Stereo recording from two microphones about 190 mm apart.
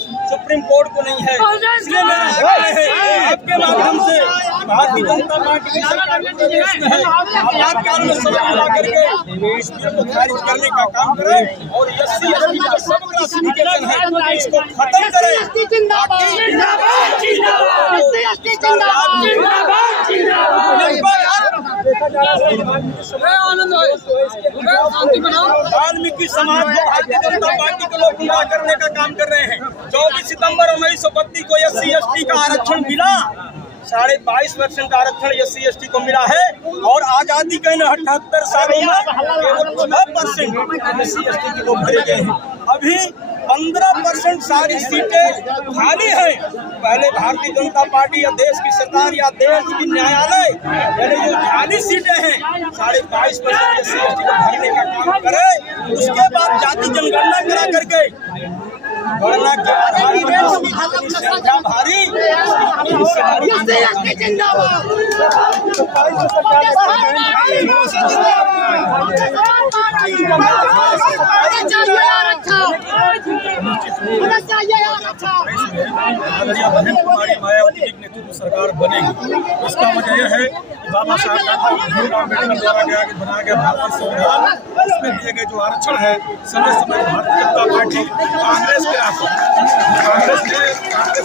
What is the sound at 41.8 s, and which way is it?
A man's voice, 20° left (ahead or behind).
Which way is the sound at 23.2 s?
70° left (ahead or behind).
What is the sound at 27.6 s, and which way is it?
A man's voice, 15° left (ahead or behind).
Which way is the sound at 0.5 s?
15° left (ahead or behind).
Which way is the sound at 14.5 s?
20° left (ahead or behind).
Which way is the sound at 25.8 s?
20° left (ahead or behind).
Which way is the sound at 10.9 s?
20° left (ahead or behind).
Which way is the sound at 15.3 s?
35° right (ahead or behind).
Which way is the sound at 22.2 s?
65° left (ahead or behind).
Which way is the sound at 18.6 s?
15° left (ahead or behind).